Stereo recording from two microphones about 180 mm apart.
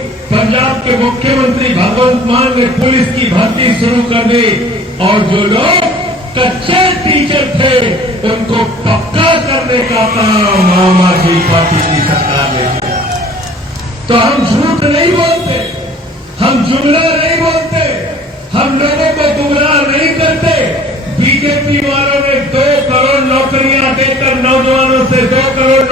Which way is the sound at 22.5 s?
35° right (ahead or behind).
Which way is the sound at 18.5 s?
30° right (ahead or behind).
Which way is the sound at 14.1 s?
30° right (ahead or behind).